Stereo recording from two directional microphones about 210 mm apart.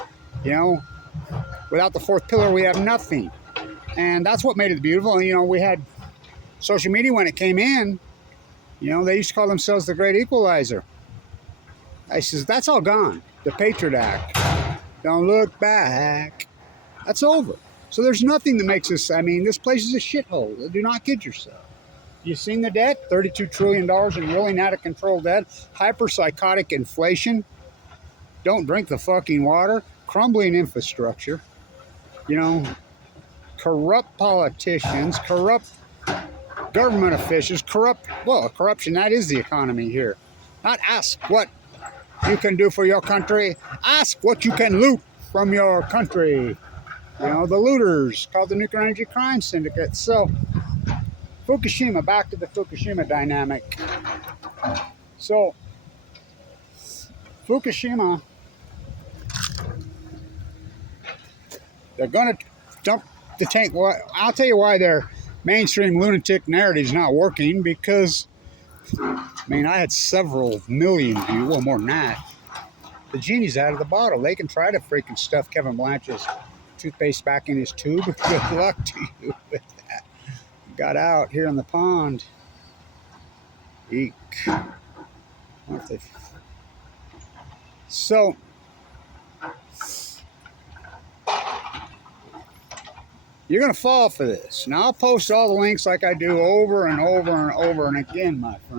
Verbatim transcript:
You know, without the fourth pillar, we have nothing. And that's what made it beautiful. And, you know, we had social media when it came in. You know, they used to call themselves the Great Equalizer. I says, that's all gone. The Patriot Act. Don't look back. That's over. So there's nothing that makes us, I mean, this place is a shithole. Do not kid yourself. You've seen the debt? thirty-two trillion dollars in really out of control debt. Hyper-psychotic inflation. Don't drink the fucking water. Crumbling infrastructure. You know, corrupt politicians, corrupt government officials, corrupt, well, corruption, that is the economy here. Not ask what you can do for your country. Ask what you can loot from your country. You know, the looters, called the Nuclear Energy Crime Syndicate. So, Fukushima, back to the Fukushima dynamic. So, Fukushima, they're going to dump the tank. Well, I'll tell you why their mainstream lunatic narrative is not working, because, I mean, I had several million views, well, more than that. The genie's out of the bottle. They can try to freaking stuff Kevin Blanch's toothpaste back in his tube. Good luck to you with that. Got out here in the pond. Eek. So, you're going to fall for this. Now, I'll post all the links like I do over and over and over and again, my friend.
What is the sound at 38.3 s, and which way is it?
Speech, 55° right (ahead or behind).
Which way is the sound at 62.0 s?
35° right (ahead or behind).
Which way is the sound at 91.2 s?
5° right (ahead or behind).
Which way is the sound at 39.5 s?
45° right (ahead or behind).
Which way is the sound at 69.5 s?
45° right (ahead or behind).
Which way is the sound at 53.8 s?
45° left (ahead or behind).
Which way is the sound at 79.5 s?
40° right (ahead or behind).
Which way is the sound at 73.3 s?
45° right (ahead or behind).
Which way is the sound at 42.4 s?
45° right (ahead or behind).